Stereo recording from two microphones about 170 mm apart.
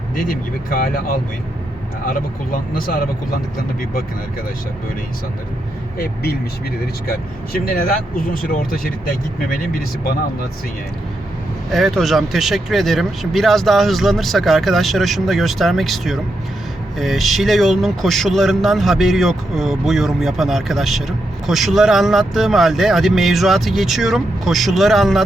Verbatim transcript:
Dediğim gibi kale almayın. Yani araba kullan, nasıl araba kullandıklarına bir bakın arkadaşlar, böyle insanların. Hep bilmiş birileri çıkar. Şimdi neden uzun süre orta şeritte gitmemeliyim, birisi bana anlatsın yani. Evet hocam, teşekkür ederim. Şimdi biraz daha hızlanırsak arkadaşlara şunu da göstermek istiyorum. E, Şile yolunun koşullarından haberi yok e, bu yorumu yapan arkadaşlarım. Koşulları anlattığım halde, hadi mevzuatı geçiyorum. Koşulları anlat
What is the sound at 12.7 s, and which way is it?
A man's voice, centre (ahead or behind).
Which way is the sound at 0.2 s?
55° left (ahead or behind).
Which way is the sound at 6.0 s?
65° left (ahead or behind).